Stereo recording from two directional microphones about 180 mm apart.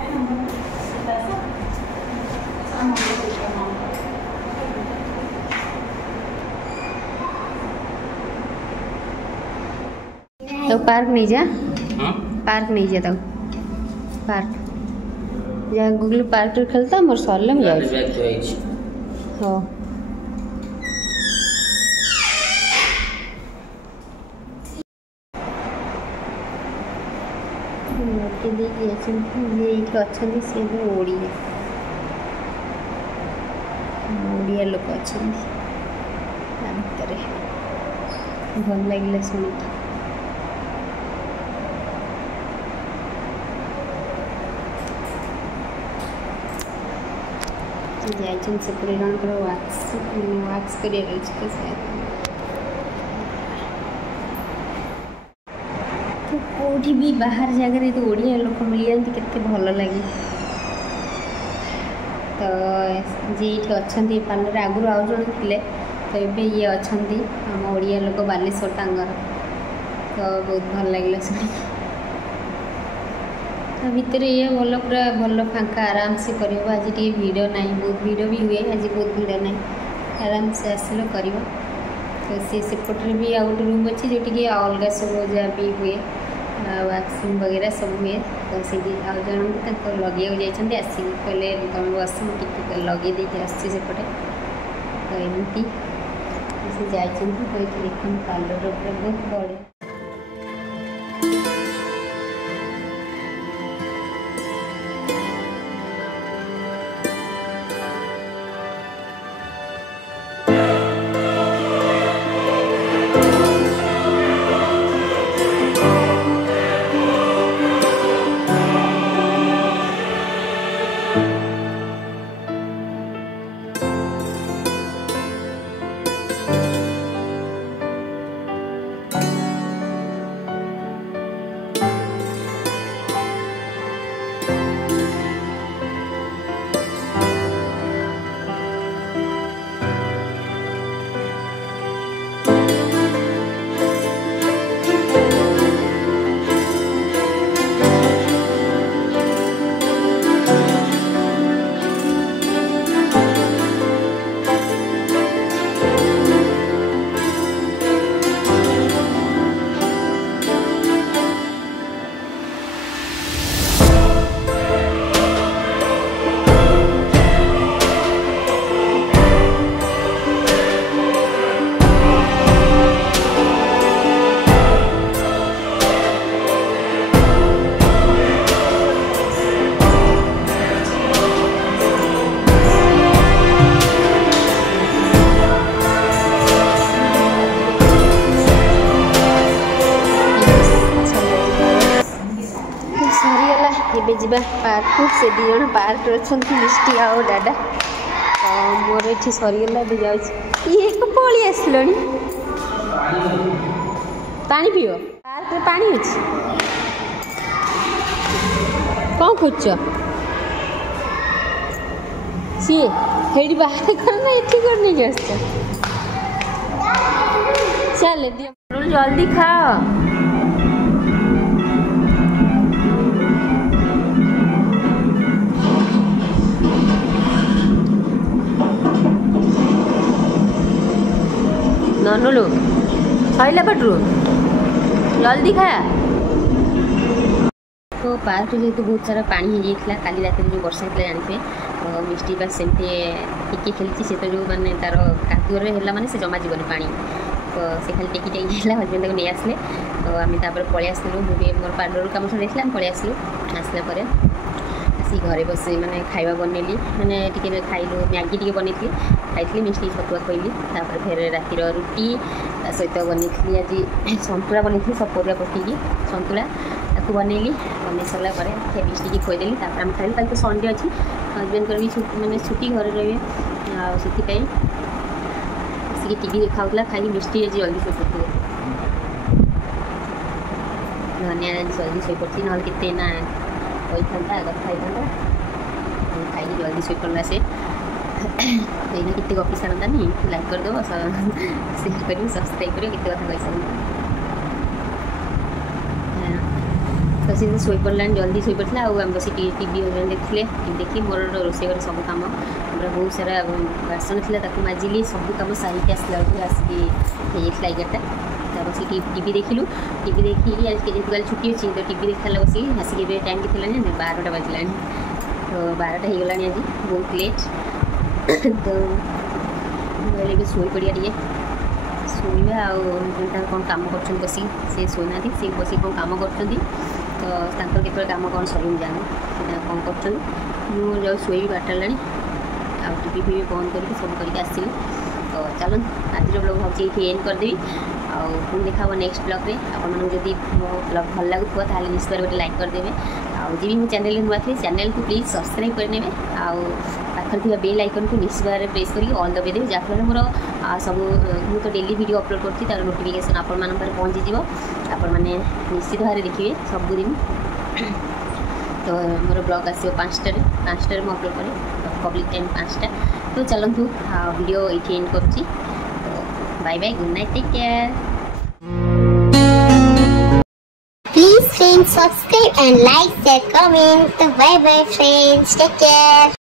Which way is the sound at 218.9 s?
5° left (ahead or behind).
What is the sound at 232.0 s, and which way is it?
A woman's voice, 5° left (ahead or behind).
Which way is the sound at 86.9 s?
Centre (ahead or behind).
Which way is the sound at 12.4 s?
10° right (ahead or behind).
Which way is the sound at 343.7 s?
Centre (ahead or behind).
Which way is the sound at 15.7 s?
20° right (ahead or behind).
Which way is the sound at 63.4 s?
Centre (ahead or behind).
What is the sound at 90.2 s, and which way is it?
A woman's voice, centre (ahead or behind).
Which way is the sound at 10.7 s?
25° right (ahead or behind).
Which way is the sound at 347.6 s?
Centre (ahead or behind).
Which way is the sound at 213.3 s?
25° right (ahead or behind).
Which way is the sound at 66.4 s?
Centre (ahead or behind).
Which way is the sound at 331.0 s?
5° right (ahead or behind).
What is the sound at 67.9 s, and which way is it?
A woman's voice, centre (ahead or behind).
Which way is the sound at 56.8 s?
Centre (ahead or behind).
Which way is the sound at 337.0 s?
5° right (ahead or behind).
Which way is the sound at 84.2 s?
Centre (ahead or behind).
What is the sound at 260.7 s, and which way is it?
Speech, 5° right (ahead or behind).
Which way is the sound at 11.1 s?
10° right (ahead or behind).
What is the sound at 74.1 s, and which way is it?
A woman's voice, centre (ahead or behind).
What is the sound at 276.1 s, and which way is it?
Speech, centre (ahead or behind).